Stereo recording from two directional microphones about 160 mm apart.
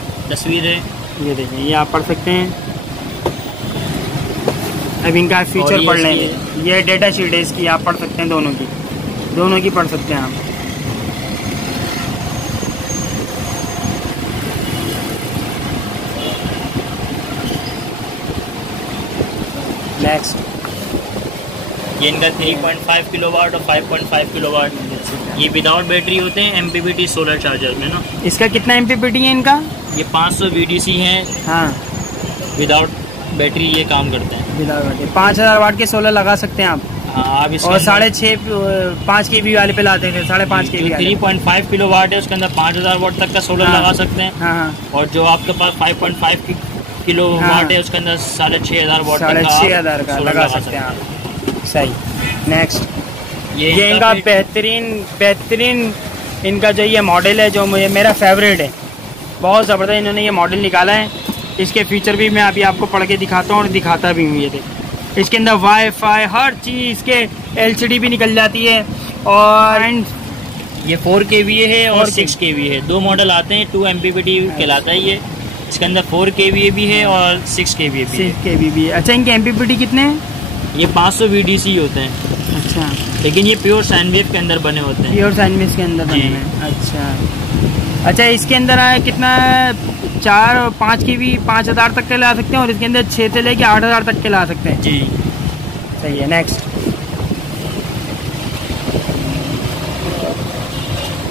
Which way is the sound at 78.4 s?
10° left (ahead or behind).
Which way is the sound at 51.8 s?
15° left (ahead or behind).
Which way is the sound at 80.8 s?
35° right (ahead or behind).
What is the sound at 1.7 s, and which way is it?
Speech, 5° left (ahead or behind).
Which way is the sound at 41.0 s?
40° right (ahead or behind).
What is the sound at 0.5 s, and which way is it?
Speech, 45° right (ahead or behind).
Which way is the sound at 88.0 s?
10° left (ahead or behind).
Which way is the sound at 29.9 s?
45° right (ahead or behind).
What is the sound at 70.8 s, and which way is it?
Speech, 70° right (ahead or behind).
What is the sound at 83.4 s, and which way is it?
Speech, 35° right (ahead or behind).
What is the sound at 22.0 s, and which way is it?
Speech, 50° right (ahead or behind).